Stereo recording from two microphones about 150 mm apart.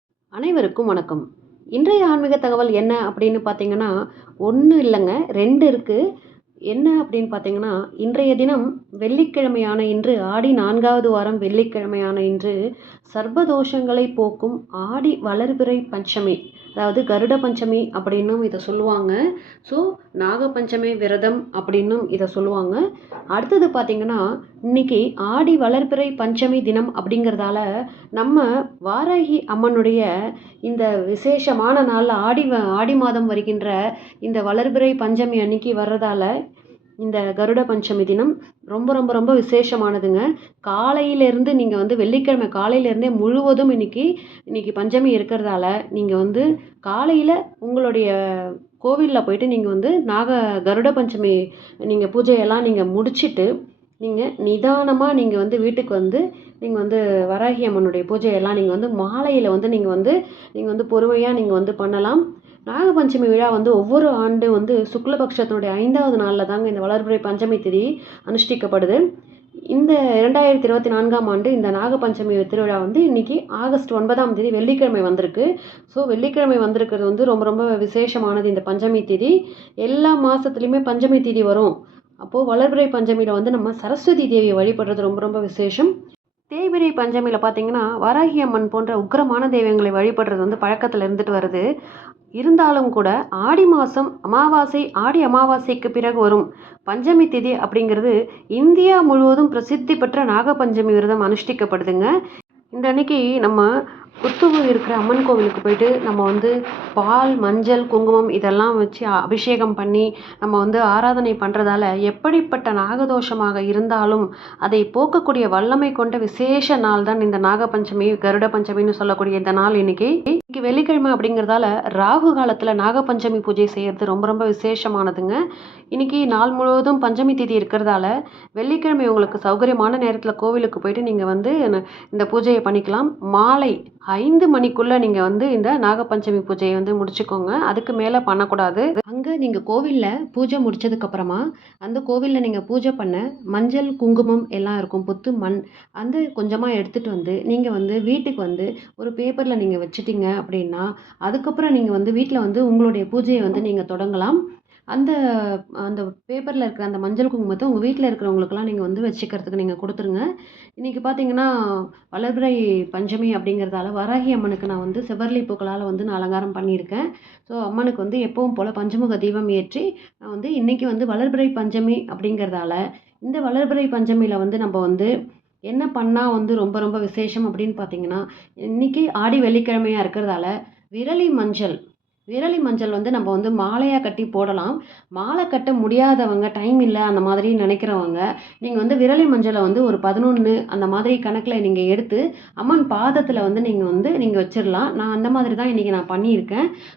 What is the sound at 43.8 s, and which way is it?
A woman's voice, 10° right (ahead or behind).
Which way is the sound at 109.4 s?
5° right (ahead or behind).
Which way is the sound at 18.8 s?
65° right (ahead or behind).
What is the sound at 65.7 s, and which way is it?
A woman's voice, 20° right (ahead or behind).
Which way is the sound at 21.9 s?
20° right (ahead or behind).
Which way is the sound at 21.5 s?
45° right (ahead or behind).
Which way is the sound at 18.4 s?
40° right (ahead or behind).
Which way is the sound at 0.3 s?
10° right (ahead or behind).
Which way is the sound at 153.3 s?
15° right (ahead or behind).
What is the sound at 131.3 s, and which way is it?
A woman's voice, 5° right (ahead or behind).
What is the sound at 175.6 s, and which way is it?
A woman's voice, 15° right (ahead or behind).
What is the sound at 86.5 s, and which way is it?
A woman's voice, 15° right (ahead or behind).